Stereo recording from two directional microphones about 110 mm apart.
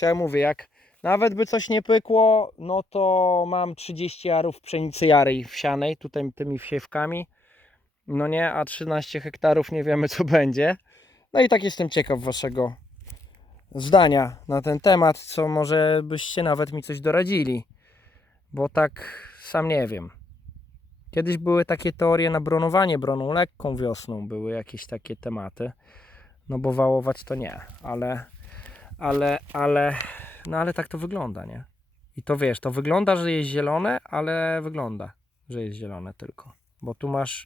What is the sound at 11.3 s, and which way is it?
Speech, 45° left (ahead or behind).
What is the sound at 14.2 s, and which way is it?
Speech, 30° left (ahead or behind).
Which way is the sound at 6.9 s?
20° left (ahead or behind).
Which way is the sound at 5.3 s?
5° left (ahead or behind).